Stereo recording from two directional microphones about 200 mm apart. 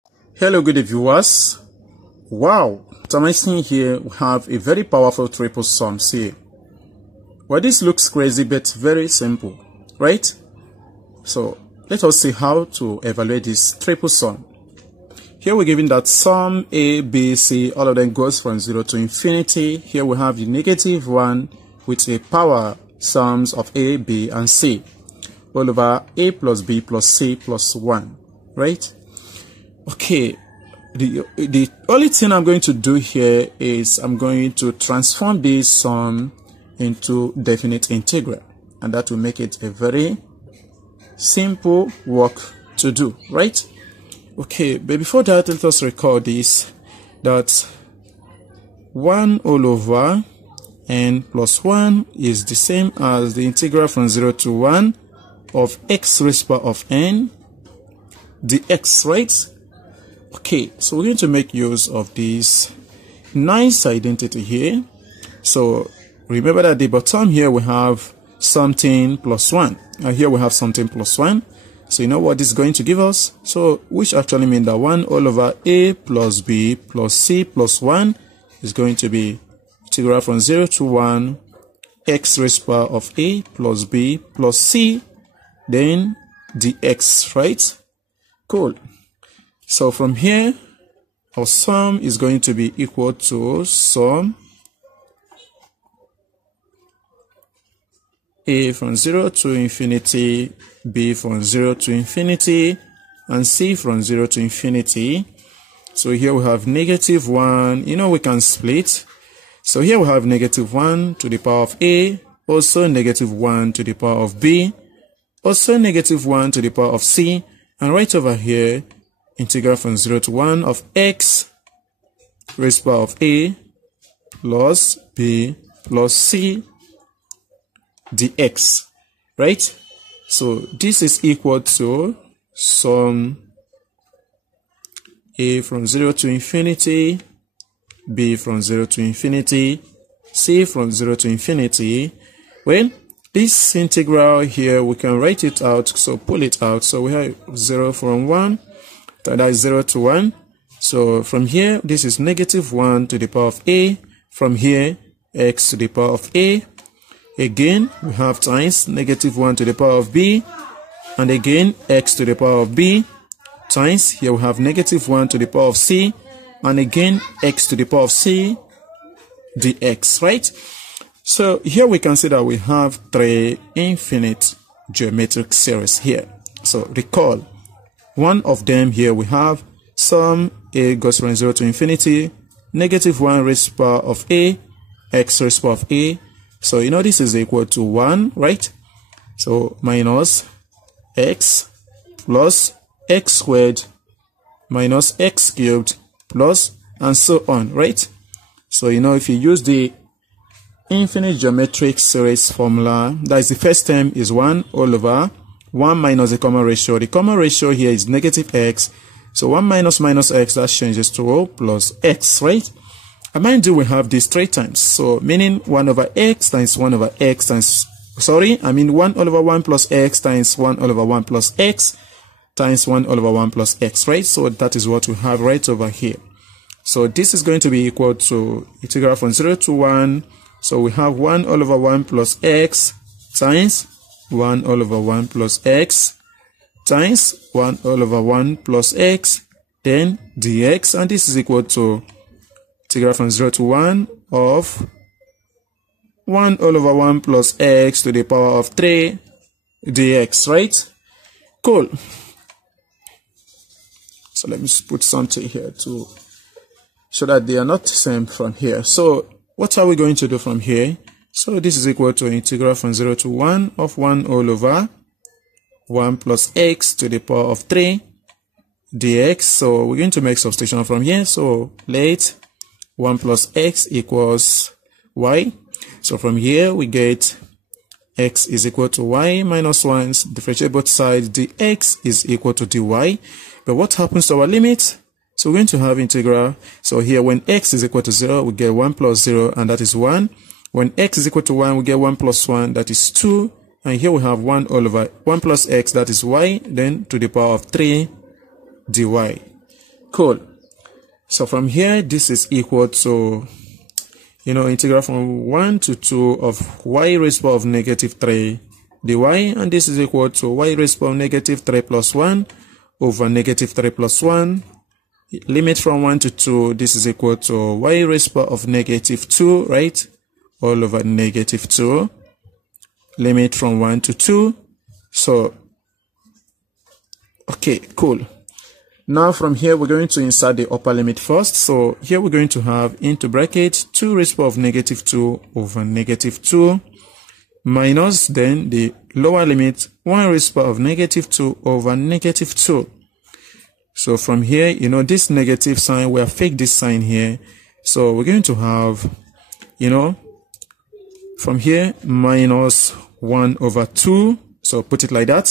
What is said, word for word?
Hello, good viewers. Wow, it's amazing. Here we have a very powerful triple sums here. Well, this looks crazy, but very simple, right? So let us see how to evaluate this triple sum. Here we're given that sum A, B, C, all of them goes from zero to infinity. Here we have the negative one with a power sums of A, B, and C, all over A plus B plus C plus one, right? Okay, the, the only thing I'm going to do here is I'm going to transform this sum into definite integral, and that will make it a very simple work to do, right? Okay, but before that, let us record this, that one all over n plus one is the same as the integral from zero to one of x raised to the power of n dx, right? Okay, so we're going to make use of this nice identity here. So remember that at the bottom here we have something plus one, and here we have something plus one. So you know what this is going to give us? So which actually means that one all over A plus B plus C plus one is going to be integral from zero to one x raised to the power of A plus B plus C then dx, right? Cool. So from here our sum is going to be equal to sum A from zero to infinity, B from zero to infinity, and C from zero to infinity. So here we have negative one, you know we can split. So here we have negative one to the power of A, also negative one to the power of B, also negative one to the power of C, and right over here, integral from zero to one of x raised to the power of A plus B plus C dx, right? So this is equal to sum A from zero to infinity, B from zero to infinity, C from zero to infinity. Well, this integral here we can write it out, so pull it out. So we have zero from one, that is zero to one. So from here this is negative one to the power of A, from here x to the power of A. Again, we have times negative one to the power of B, and again x to the power of B, times here we have negative one to the power of C, and again x to the power of C dx, right? So here we can see that we have three infinite geometric series here. So recall, one of them here we have sum A goes from zero to infinity, negative one raised to the power of A, x raised to the power of A. So you know this is equal to one, right? So minus x plus x squared minus x cubed plus and so on, right? So you know, if you use the infinite geometric series formula, that is the first term is one all over one minus the common ratio. The common ratio here is negative x. So one minus minus x, that changes to plus x, right? And mind you, we have these three times. So meaning one over x times one over x times, sorry, I mean one all over one plus x times one all over one plus x times one all over one plus x, right? So that is what we have right over here. So this is going to be equal to integral from zero to one. So we have one all over one plus x times one all over one plus x times one all over one plus x, then dx, and this is equal to integral from zero to one of one all over one plus x to the power of three dx, right? Cool. So let me put something here to so that they are not the same from here. So what are we going to do from here? So this is equal to integral from zero to one of one all over one plus x to the power of three dx. So we're going to make substitution from here. So let one plus x equals y. So from here we get x is equal to y minus one. Differentiate both sides, dx is equal to dy. But what happens to our limit? So we're going to have integral. So here when x is equal to zero, we get one plus zero, and that is one. When x is equal to one, we get one plus one, that is two. And here we have one all over one plus x, that is y, then to the power of three dy. Cool. So from here, this is equal to, you know, integral from one to two of y raised to the power of negative three dy. And this is equal to y raised to the power of negative three plus one over negative three plus one. Limit from one to two, this is equal to y raised to the power of negative two, right? All over negative two. Limit from one to two. So, okay, cool. Now from here, we're going to insert the upper limit first. So here we're going to have into bracket two raised to the power of negative two over negative two minus then the lower limit one raised to the power of negative two over negative two. So from here, you know, this negative sign, we have fake this sign here. So we're going to have, you know, from here minus one over two. So put it like that.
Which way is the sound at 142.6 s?
45° right (ahead or behind).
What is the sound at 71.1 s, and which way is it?
Speech, 40° right (ahead or behind).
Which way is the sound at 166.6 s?
45° right (ahead or behind).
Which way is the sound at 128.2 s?
35° right (ahead or behind).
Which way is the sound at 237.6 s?
50° right (ahead or behind).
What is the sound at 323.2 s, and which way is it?
Speech, 45° right (ahead or behind).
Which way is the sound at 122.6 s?
50° right (ahead or behind).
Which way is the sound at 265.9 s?
50° right (ahead or behind).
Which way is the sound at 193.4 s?
30° right (ahead or behind).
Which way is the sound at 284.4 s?
45° right (ahead or behind).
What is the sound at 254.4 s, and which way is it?
Speech, 45° right (ahead or behind).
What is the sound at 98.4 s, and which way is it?
Speech, 50° right (ahead or behind).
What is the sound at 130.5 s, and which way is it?
Speech, 45° right (ahead or behind).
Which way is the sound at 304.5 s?
55° right (ahead or behind).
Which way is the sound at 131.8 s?
50° right (ahead or behind).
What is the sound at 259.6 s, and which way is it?
Speech, 50° right (ahead or behind).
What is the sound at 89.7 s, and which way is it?
Speech, 35° right (ahead or behind).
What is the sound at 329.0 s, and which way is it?
Speech, 20° right (ahead or behind).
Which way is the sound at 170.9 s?
35° right (ahead or behind).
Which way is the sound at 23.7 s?
20° right (ahead or behind).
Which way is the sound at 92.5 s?
50° right (ahead or behind).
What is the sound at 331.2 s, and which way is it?
Speech, 50° right (ahead or behind).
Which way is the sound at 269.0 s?
50° right (ahead or behind).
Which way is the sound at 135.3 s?
50° right (ahead or behind).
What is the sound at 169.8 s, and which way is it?
Speech, 45° right (ahead or behind).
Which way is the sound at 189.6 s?
40° right (ahead or behind).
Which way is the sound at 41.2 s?
20° right (ahead or behind).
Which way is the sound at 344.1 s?
50° right (ahead or behind).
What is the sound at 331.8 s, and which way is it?
Speech, 55° right (ahead or behind).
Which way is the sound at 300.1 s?
25° right (ahead or behind).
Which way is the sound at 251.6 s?
40° right (ahead or behind).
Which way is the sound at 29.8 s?
35° right (ahead or behind).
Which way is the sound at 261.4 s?
55° right (ahead or behind).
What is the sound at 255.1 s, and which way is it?
Speech, 25° right (ahead or behind).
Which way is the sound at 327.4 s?
45° right (ahead or behind).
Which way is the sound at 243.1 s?
50° right (ahead or behind).